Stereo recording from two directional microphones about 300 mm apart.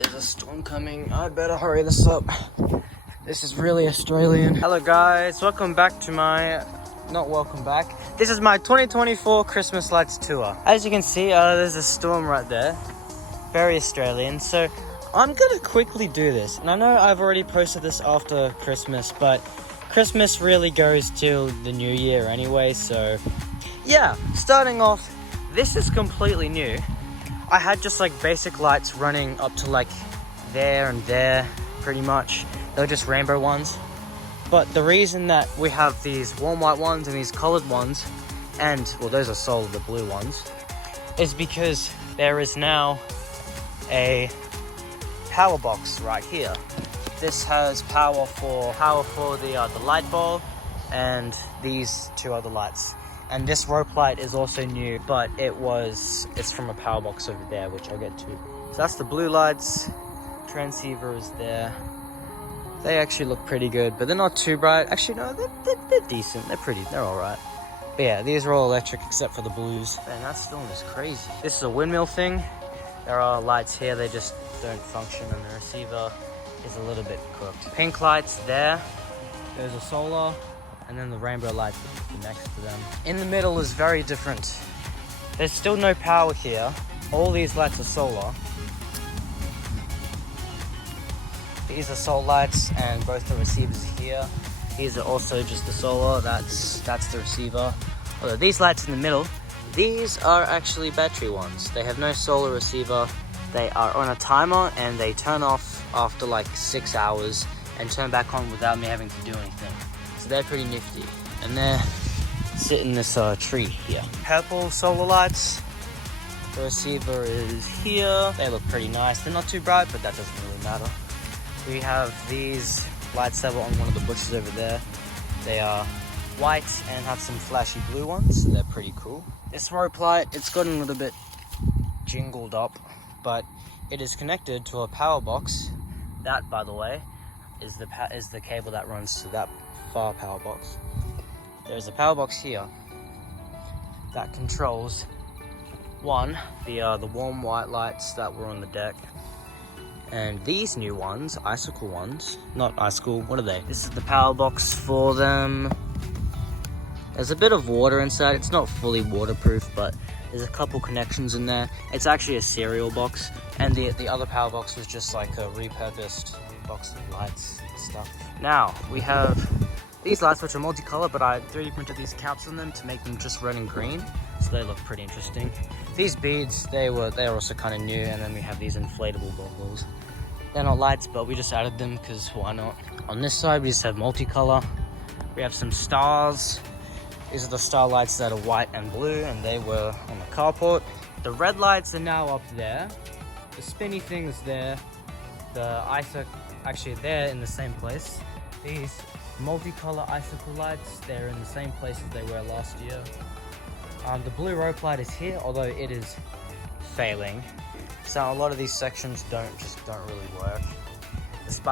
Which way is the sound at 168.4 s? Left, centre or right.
Centre.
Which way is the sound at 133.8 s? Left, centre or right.
Centre.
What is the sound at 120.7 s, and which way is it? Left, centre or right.
Speech, centre.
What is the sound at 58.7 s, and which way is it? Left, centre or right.
Speech, centre.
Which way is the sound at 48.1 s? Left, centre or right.
Centre.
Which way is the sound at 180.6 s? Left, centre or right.
Centre.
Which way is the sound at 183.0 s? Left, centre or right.
Centre.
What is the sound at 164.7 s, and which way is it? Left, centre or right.
Speech, centre.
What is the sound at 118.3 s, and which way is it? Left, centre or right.
Speech, centre.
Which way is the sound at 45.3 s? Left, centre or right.
Centre.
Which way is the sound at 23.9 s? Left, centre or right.
Centre.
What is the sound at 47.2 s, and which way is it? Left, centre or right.
Speech, centre.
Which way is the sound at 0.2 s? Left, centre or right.
Centre.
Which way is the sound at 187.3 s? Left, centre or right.
Centre.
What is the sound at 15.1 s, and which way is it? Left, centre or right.
Speech, centre.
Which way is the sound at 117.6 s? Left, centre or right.
Centre.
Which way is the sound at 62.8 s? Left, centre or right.
Centre.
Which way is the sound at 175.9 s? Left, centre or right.
Centre.